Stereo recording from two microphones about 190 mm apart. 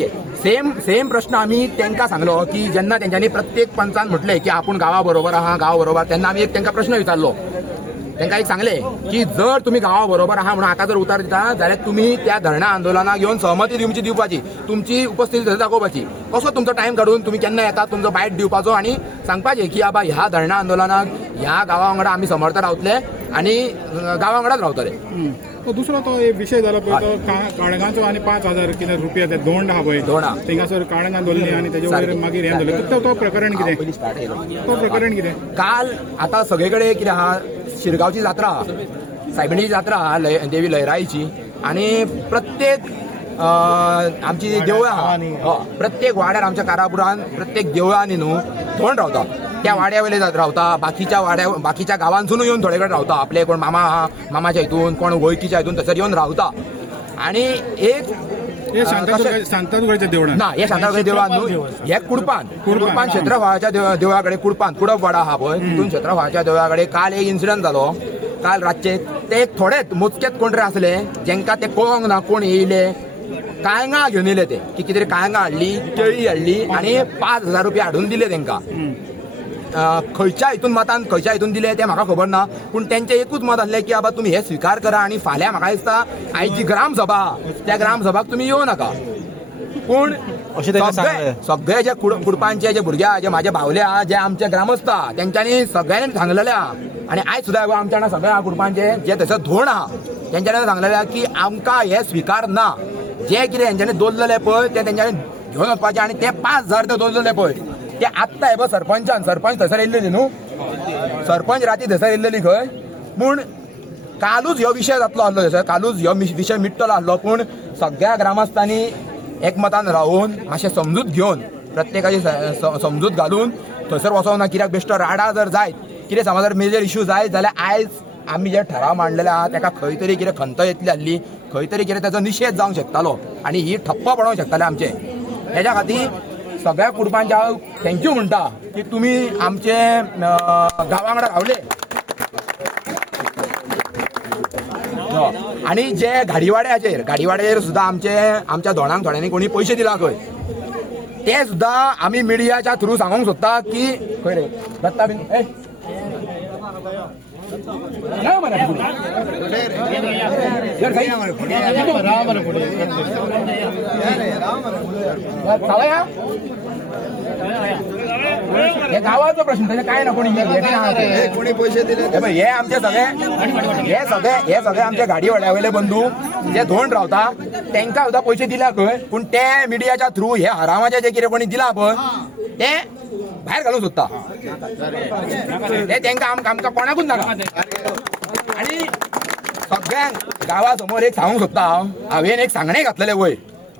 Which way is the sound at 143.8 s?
35° right (ahead or behind).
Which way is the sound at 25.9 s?
50° right (ahead or behind).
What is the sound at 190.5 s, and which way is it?
Speech, centre (ahead or behind).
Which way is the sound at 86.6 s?
5° right (ahead or behind).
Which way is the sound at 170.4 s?
45° left (ahead or behind).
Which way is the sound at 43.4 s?
5° right (ahead or behind).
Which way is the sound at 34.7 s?
60° right (ahead or behind).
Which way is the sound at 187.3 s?
40° right (ahead or behind).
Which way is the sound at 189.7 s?
Centre (ahead or behind).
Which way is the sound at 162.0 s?
30° left (ahead or behind).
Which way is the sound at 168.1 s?
55° left (ahead or behind).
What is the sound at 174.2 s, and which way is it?
Speech, 5° left (ahead or behind).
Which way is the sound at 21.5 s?
5° right (ahead or behind).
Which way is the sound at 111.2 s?
5° right (ahead or behind).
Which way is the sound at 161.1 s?
50° left (ahead or behind).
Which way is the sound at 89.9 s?
10° right (ahead or behind).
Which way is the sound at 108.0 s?
5° right (ahead or behind).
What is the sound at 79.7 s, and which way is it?
A man's voice, centre (ahead or behind).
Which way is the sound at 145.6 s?
5° right (ahead or behind).